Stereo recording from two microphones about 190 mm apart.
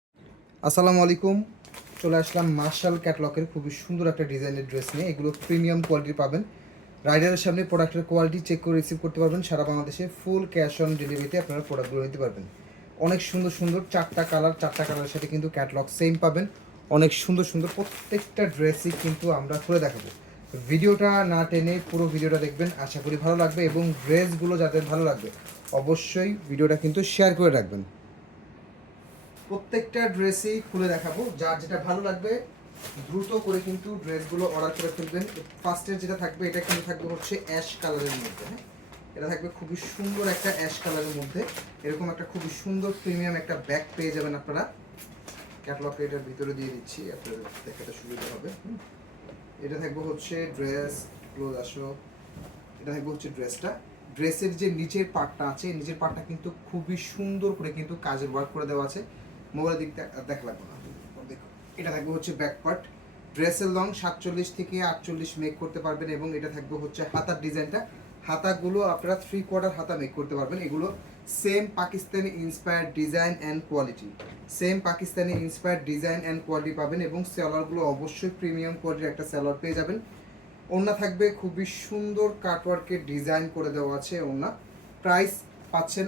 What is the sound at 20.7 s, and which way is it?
Speech, 45° right (ahead or behind).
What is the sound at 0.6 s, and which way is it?
Speech, 40° right (ahead or behind).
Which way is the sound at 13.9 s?
45° right (ahead or behind).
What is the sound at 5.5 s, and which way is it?
Speech, 45° right (ahead or behind).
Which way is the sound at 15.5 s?
45° right (ahead or behind).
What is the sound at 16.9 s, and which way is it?
A man's voice, 35° right (ahead or behind).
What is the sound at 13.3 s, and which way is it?
Speech, 55° right (ahead or behind).